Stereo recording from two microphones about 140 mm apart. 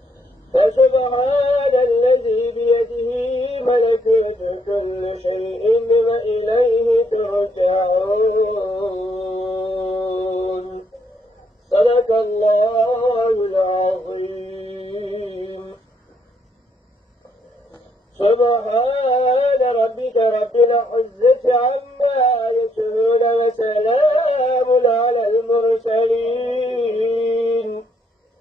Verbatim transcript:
وسبحان الذي بيده ملكوت كل شيء وإليه ترجعون. صدق الله العظيم. سبحان ربك رب العزة عما يصفون وسلام على المرسلين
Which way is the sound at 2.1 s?
45° left (ahead or behind).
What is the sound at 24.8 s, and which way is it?
Male singing, 50° left (ahead or behind).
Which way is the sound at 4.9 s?
50° left (ahead or behind).